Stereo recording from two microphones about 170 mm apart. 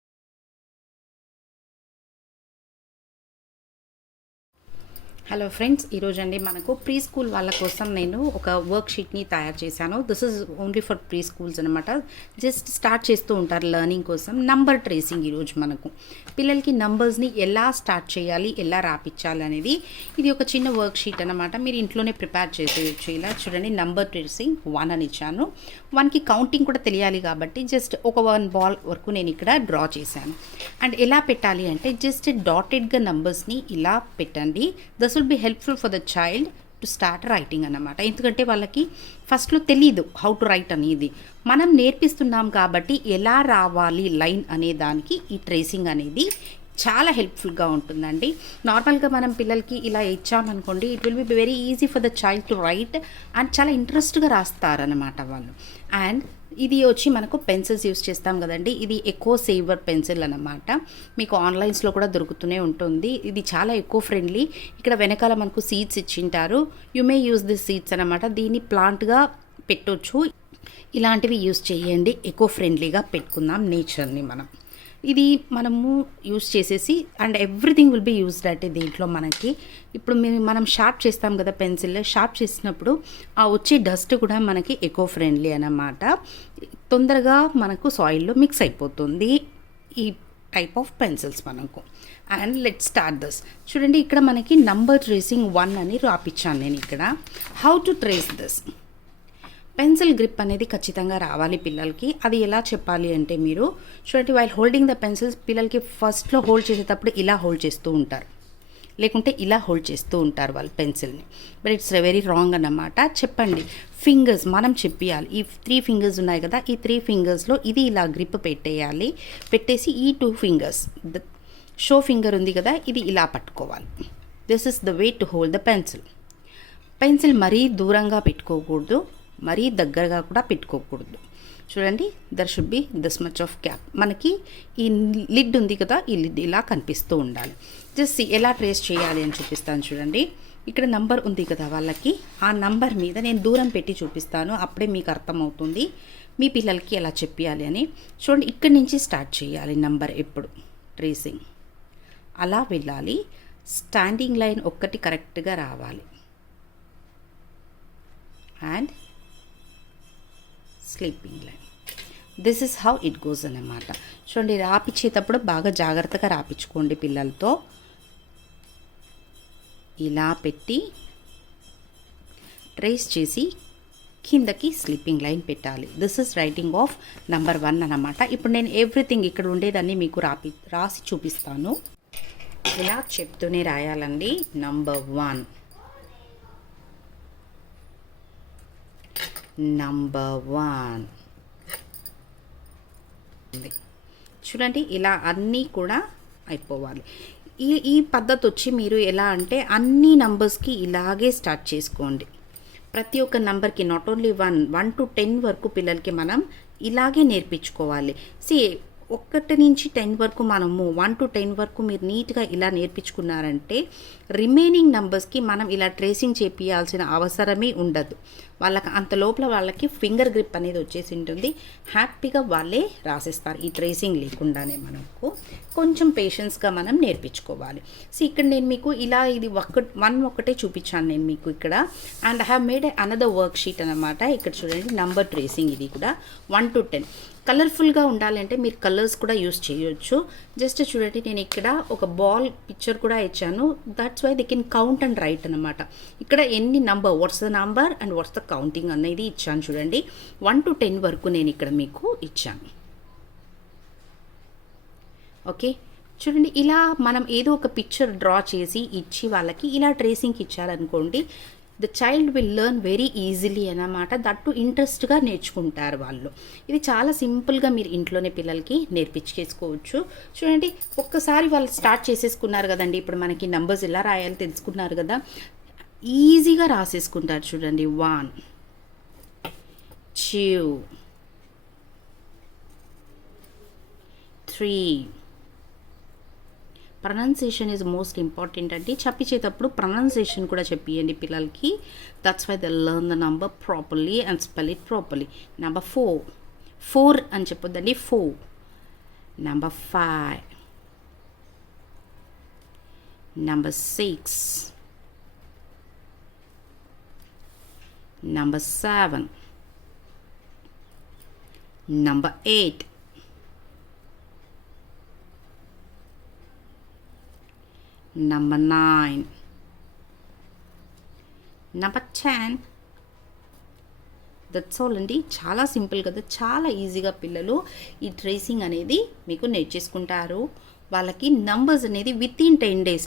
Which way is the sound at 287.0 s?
40° left (ahead or behind).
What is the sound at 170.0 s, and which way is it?
A woman's voice, 50° left (ahead or behind).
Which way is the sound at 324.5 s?
45° left (ahead or behind).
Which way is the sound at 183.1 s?
45° left (ahead or behind).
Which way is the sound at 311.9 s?
40° left (ahead or behind).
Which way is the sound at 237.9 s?
45° left (ahead or behind).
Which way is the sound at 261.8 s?
40° left (ahead or behind).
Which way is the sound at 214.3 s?
50° left (ahead or behind).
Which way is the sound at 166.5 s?
45° left (ahead or behind).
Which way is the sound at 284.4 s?
40° left (ahead or behind).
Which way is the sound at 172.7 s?
50° left (ahead or behind).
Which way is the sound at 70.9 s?
45° left (ahead or behind).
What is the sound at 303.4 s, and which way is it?
Speech, 45° left (ahead or behind).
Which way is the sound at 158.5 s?
55° left (ahead or behind).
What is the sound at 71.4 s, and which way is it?
A woman's voice, 50° left (ahead or behind).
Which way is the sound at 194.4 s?
45° left (ahead or behind).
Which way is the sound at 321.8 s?
45° left (ahead or behind).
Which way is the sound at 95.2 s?
45° left (ahead or behind).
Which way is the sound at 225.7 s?
65° left (ahead or behind).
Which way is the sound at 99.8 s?
45° left (ahead or behind).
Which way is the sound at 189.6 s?
45° left (ahead or behind).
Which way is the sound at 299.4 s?
45° left (ahead or behind).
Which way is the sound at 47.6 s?
50° left (ahead or behind).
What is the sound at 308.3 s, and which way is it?
A woman's voice, 40° left (ahead or behind).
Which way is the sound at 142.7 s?
45° left (ahead or behind).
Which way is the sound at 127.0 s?
50° left (ahead or behind).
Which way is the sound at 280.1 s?
40° left (ahead or behind).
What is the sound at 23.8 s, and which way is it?
A woman's voice, 40° left (ahead or behind).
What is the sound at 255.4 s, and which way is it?
Speech, 40° left (ahead or behind).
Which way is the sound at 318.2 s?
45° left (ahead or behind).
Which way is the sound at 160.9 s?
50° left (ahead or behind).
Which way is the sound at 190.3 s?
45° left (ahead or behind).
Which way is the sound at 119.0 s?
45° left (ahead or behind).